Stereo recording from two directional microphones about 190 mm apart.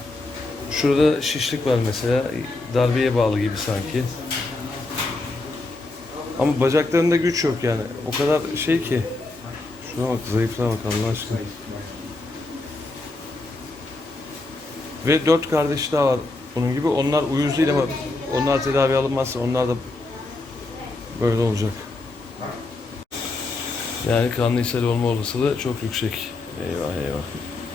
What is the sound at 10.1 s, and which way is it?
A man's voice, 10° right (ahead or behind).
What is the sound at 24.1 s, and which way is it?
Speech, 5° left (ahead or behind).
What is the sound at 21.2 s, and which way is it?
Speech, 15° right (ahead or behind).